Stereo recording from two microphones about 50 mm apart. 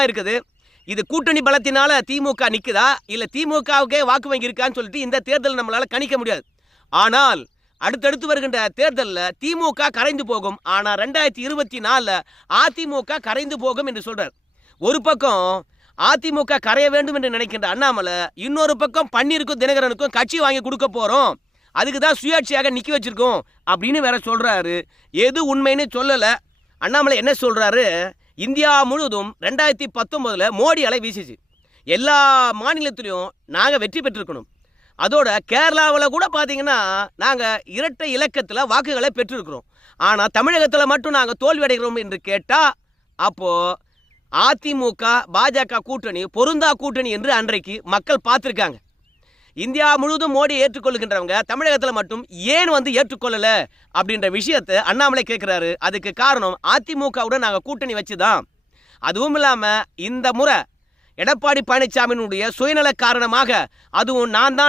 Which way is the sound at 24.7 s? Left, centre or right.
Centre.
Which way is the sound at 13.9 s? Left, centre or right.
Left.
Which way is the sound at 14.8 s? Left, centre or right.
Centre.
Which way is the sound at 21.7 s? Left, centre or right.
Centre.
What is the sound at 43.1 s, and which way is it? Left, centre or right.
A man's voice, centre.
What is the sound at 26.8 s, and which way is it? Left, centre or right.
A man's voice, left.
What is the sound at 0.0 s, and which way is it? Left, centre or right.
Speech, centre.